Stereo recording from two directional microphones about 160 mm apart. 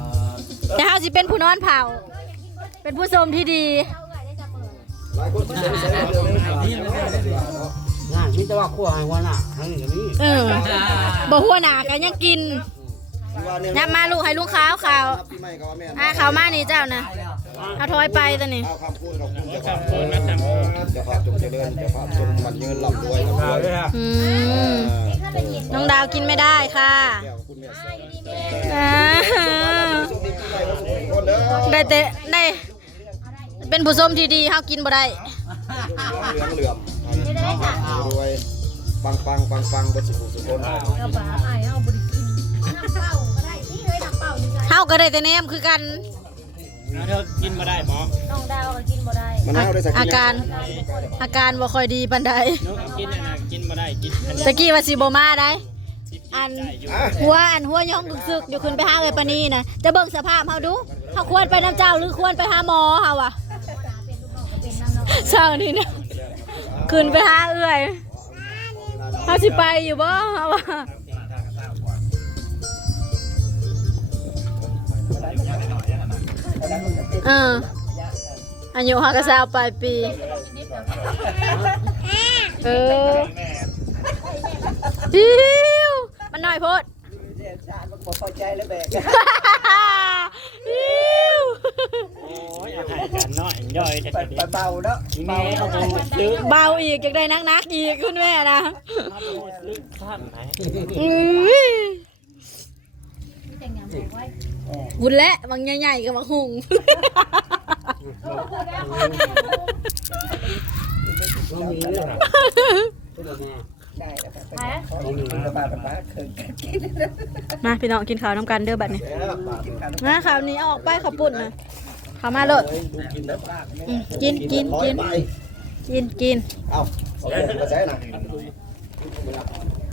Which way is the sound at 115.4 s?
55° right (ahead or behind).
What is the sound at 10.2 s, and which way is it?
Speech, 50° right (ahead or behind).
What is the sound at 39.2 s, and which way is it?
Speech, 60° left (ahead or behind).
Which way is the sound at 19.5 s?
70° right (ahead or behind).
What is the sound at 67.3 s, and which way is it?
Speech, 15° right (ahead or behind).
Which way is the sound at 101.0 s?
55° right (ahead or behind).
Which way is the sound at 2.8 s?
90° right.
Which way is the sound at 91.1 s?
40° right (ahead or behind).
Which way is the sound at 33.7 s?
25° right (ahead or behind).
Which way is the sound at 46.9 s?
90° right.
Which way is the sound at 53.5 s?
90° right.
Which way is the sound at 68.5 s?
80° left.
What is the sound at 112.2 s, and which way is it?
Speech, 35° right (ahead or behind).